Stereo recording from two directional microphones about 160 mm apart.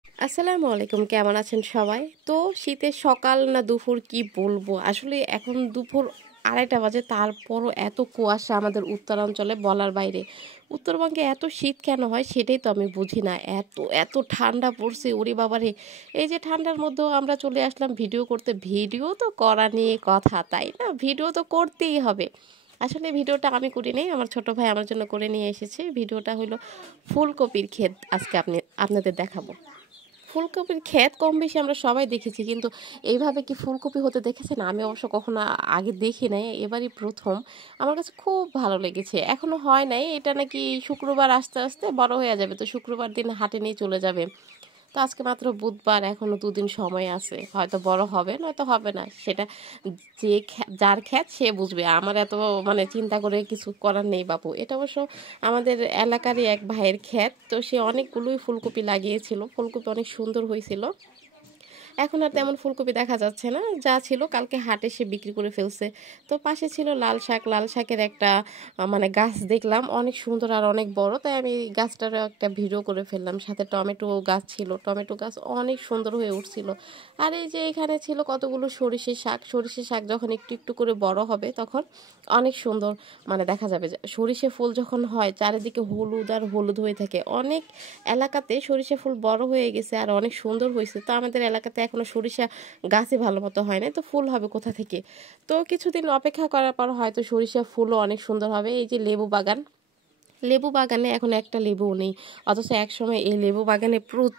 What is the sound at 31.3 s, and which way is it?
Speech, 40° right (ahead or behind).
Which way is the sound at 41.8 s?
30° right (ahead or behind).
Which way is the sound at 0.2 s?
50° right (ahead or behind).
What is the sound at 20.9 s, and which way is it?
Speech, 45° right (ahead or behind).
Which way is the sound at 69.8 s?
30° right (ahead or behind).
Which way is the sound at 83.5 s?
35° right (ahead or behind).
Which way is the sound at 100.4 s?
45° right (ahead or behind).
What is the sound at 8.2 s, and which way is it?
A woman's voice, 20° right (ahead or behind).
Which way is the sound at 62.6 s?
40° right (ahead or behind).